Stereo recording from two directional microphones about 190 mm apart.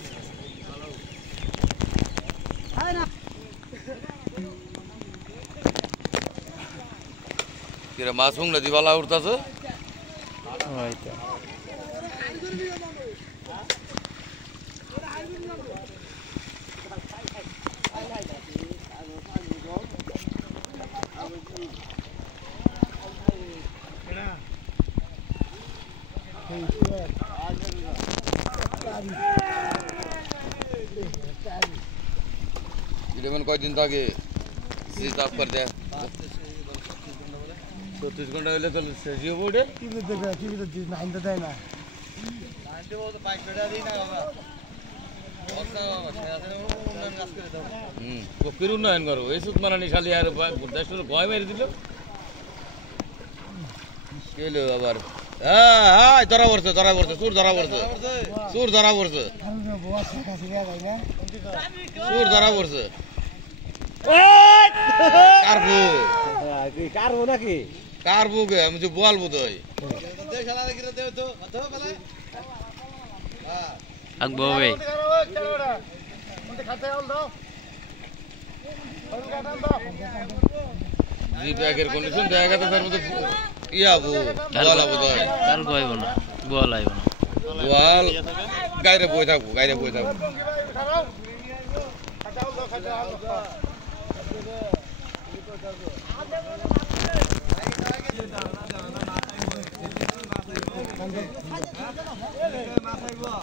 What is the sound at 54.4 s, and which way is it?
Speech, 75° right (ahead or behind).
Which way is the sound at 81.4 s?
75° right (ahead or behind).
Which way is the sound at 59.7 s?
35° right (ahead or behind).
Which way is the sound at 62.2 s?
75° right (ahead or behind).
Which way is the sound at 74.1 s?
Centre (ahead or behind).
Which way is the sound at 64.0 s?
35° left (ahead or behind).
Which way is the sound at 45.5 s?
70° right (ahead or behind).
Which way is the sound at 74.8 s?
25° left (ahead or behind).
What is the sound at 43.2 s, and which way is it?
Speech, 65° right (ahead or behind).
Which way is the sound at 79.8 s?
50° right (ahead or behind).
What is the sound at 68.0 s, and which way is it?
A man's voice, 70° right (ahead or behind).